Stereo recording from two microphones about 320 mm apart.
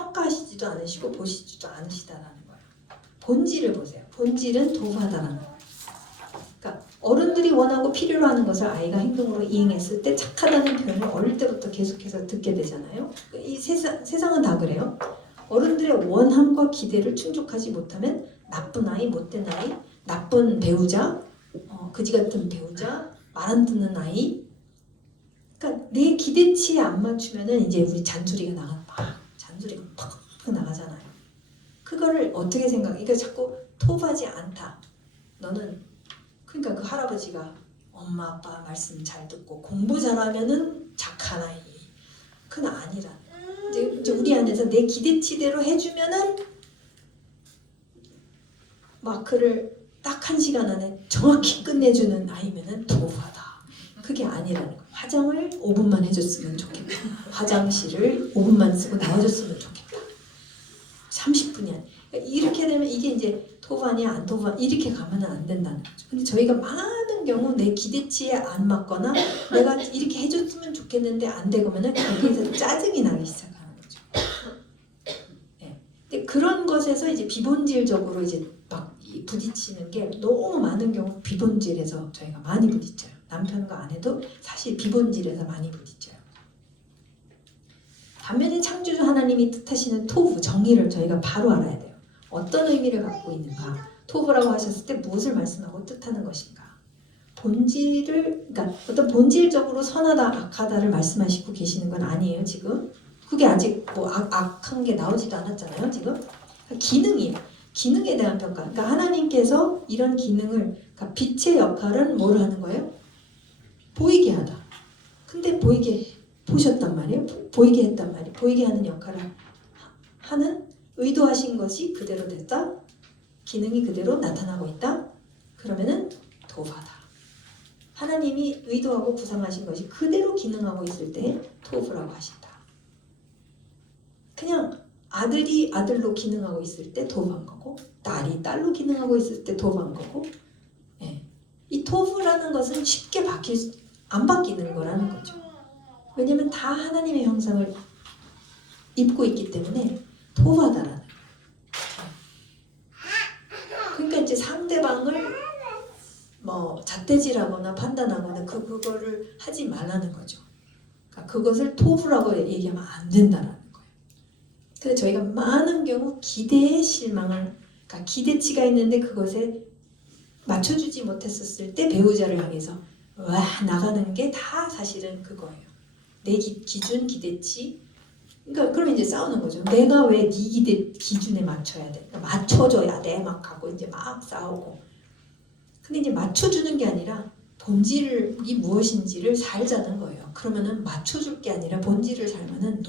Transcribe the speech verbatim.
평가하시지도 않으시고 보시지도 않으시다라는 거예요. 본질을 보세요. 본질은 도구하다라는 거예요. 그러니까 어른들이 원하고 필요로 하는 것을 아이가 행동으로 이행했을 때 착하다는 표현을 어릴 때부터 계속해서 듣게 되잖아요. 이 세상, 세상은 다 그래요. 어른들의 원함과 기대를 충족하지 못하면 나쁜 아이, 못된 아이, 나쁜 배우자, 어, 그지 같은 배우자, 말 안 듣는 아이. 그러니까 내 기대치에 안 맞추면은 이제 우리 잔소리가 나가, 막 잔소리가 팍팍 나가잖아요. 그거를 어떻게 생각해? 그러니까 자꾸 토하지 않다. 너는 그러니까 그 할아버지가 엄마 아빠 말씀 잘 듣고 공부 잘하면은 착한 아이. 그건 아니라. 이제, 이제 우리 안에서 내 기대치대로 해주면은 마크를 딱 한 시간 안에 정확히 끝내주는 아이면은 도구하다. 그게 아니라는 거예요. 화장을 오 분만 해줬으면 좋겠다. 화장실을 오 분만 쓰고 나와줬으면 좋겠다. 삼십 분이 아니야. 이렇게 되면 이게 이제 토반이야 안 토반 이렇게 가면 안 된다는 거죠. 근데 저희가 많은 경우 내 기대치에 안 맞거나 내가 이렇게 해줬으면 좋겠는데 안 되면은 거기에서 짜증이 나기 시작하는 거죠. 네. 근데 그런 것에서 이제 비본질적으로 이제 막 부딪히는 게 너무 많은 경우 비본질에서 저희가 많이 부딪혀요. 남편과 아내도 사실 비본질에서 많이 부딪혀요. 반면에 창조주 하나님이 뜻하시는 토부, 정의를 저희가 바로 알아야 돼요. 어떤 의미를 갖고 있는가? 토부라고 하셨을 때 무엇을 말씀하고 뜻하는 것인가? 본질을, 그러니까 어떤 본질적으로 선하다, 악하다를 말씀하시고 계시는 건 아니에요, 지금. 그게 아직 뭐 악, 악한 게 나오지도 않았잖아요, 지금. 그러니까 기능이에요. 기능에 대한 평가. 그러니까 하나님께서 이런 기능을, 그러니까 빛의 역할은 뭘 하는 거예요? 보이게 하다. 근데 보이게 보셨단 말이에요. 보이게 했단 말이에요. 보이게 하는 역할을 하는 의도하신 것이 그대로 됐다. 기능이 그대로 나타나고 있다. 그러면은 토바다. 하나님이 의도하고 구상하신 것이 그대로 기능하고 있을 때 토브라고 하신다. 그냥 아들이 아들로 기능하고 있을 때 토브한 거고, 딸이 딸로 기능하고 있을 때 토브한 거고, 예. 이 토브라는 것은 쉽게 바뀔 수, 안 바뀌는 거라는 거죠. 왜냐면 다 하나님의 형상을 입고 있기 때문에 토브하다라는 거예요. 그러니까 이제 상대방을 뭐 잣대질하거나 판단하거나 그 그거를 하지 말라는 거죠. 그러니까 그것을 토브라고 얘기하면 안 된다라는 거예요. 그래서 저희가 많은 경우 기대에 실망을, 그러니까 기대치가 있는데 그것에 맞춰주지 못했었을 때 배우자를 향해서 와 나가는 게 다 사실은 그거예요. 내 기, 기준 기대치. 그러니까 그러면 이제 싸우는 거죠. 내가 왜 네 기대 기준에 맞춰야 돼? 그러니까 맞춰줘야 돼. 막 하고 이제 막 싸우고. 근데 이제 맞춰주는 게 아니라 본질이 무엇인지를 살자는 거예요. 그러면은 맞춰줄 게 아니라 본질을 살면은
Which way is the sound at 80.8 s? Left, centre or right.
Centre.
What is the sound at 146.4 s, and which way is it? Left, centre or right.
Speech, centre.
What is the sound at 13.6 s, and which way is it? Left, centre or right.
Speech, centre.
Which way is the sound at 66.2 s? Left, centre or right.
Centre.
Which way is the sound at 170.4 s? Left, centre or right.
Centre.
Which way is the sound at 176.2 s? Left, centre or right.
Centre.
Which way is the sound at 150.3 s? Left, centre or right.
Centre.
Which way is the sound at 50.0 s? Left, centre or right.
Centre.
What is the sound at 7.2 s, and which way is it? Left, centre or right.
Speech, centre.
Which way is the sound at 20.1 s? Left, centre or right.
Centre.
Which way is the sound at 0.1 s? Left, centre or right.
Centre.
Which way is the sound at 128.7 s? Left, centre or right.
Centre.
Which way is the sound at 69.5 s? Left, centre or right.
Centre.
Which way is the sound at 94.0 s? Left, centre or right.
Centre.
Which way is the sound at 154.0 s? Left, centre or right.
Centre.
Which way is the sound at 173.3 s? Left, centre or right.
Centre.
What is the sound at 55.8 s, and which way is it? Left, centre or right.
A woman's voice, centre.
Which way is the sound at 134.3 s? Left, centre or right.
Centre.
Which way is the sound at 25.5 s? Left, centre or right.
Centre.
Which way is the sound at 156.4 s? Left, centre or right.
Centre.